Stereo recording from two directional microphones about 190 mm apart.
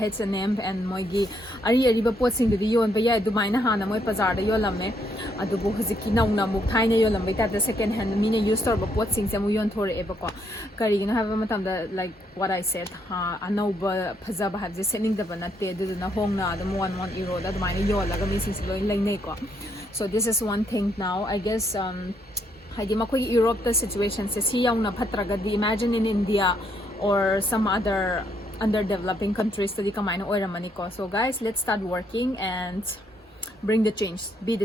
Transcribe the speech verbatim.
H and M and moigi ari ari ba pot sing du yon ba ya du mai na ha na moi bazar da yolame adu bo hojiki na na muk thai na yolam bai ta the second hand mi na use tor ba pot sing se mu yon thore e ba ko kari gina ha ba matam da like what I said ha anau ba phaja ba ha je setting da ba na te du na hong na da one one euro da mai na yol la ga mi sing se loi lai nei ko so this is one thing now I guess um haidi ma khoi Europe the situation se si yaung na phatra ga di imagine in India or some other underdeveloping countries to the kamay na oira maniko. So guys, let's start working and bring the change. Be the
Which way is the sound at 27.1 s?
15° left (ahead or behind).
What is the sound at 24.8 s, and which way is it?
Speech, 15° left (ahead or behind).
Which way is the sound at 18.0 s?
55° left (ahead or behind).